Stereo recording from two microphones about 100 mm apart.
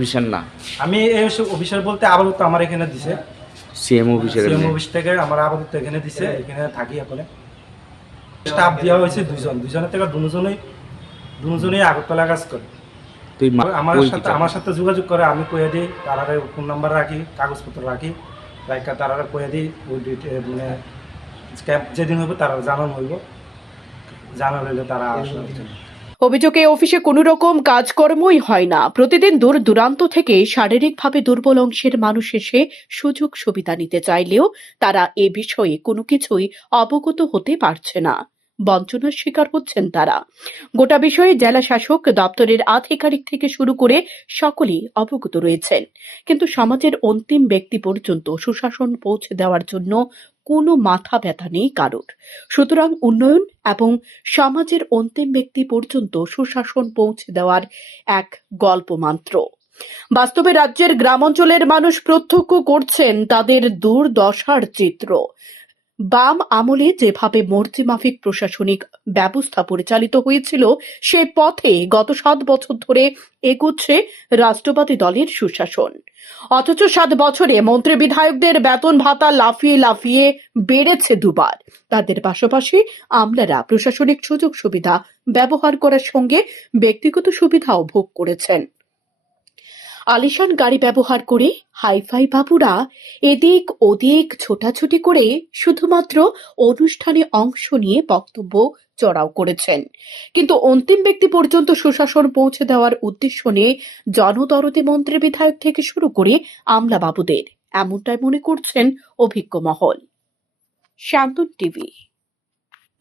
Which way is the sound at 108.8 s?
5° right (ahead or behind).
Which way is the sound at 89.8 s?
40° right (ahead or behind).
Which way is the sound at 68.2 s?
10° right (ahead or behind).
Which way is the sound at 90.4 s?
40° right (ahead or behind).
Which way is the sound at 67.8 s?
30° right (ahead or behind).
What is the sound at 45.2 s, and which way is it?
Speech, 20° right (ahead or behind).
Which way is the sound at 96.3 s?
60° right (ahead or behind).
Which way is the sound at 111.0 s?
5° left (ahead or behind).